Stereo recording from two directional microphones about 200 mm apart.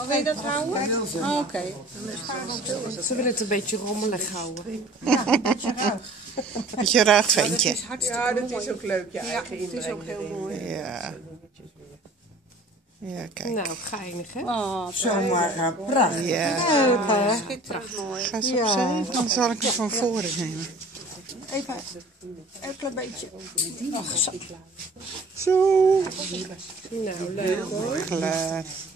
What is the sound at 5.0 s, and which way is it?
Speech, 5° left (ahead or behind).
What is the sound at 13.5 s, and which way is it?
A woman's voice, 45° left (ahead or behind).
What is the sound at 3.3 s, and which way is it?
Speech, 40° left (ahead or behind).